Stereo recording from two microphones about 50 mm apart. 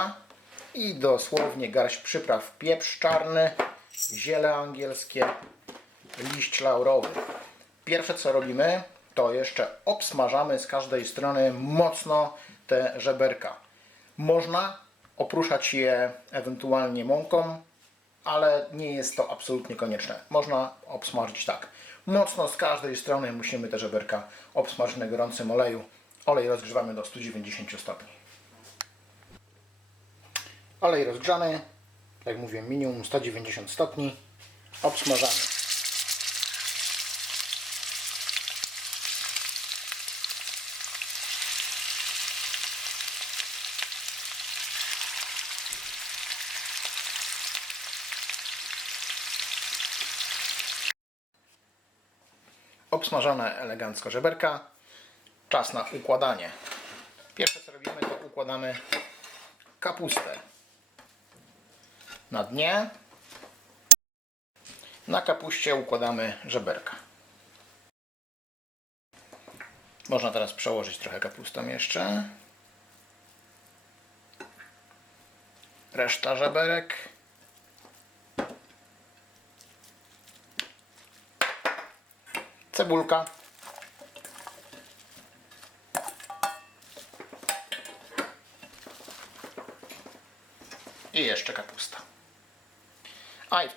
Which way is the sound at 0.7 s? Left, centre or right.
Left.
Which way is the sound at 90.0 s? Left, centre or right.
Centre.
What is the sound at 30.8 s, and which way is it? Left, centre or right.
Speech, right.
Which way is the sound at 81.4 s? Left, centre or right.
Centre.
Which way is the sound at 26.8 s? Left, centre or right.
Left.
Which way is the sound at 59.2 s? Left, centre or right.
Centre.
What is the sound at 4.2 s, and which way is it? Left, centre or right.
Speech, left.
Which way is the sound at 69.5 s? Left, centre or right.
Centre.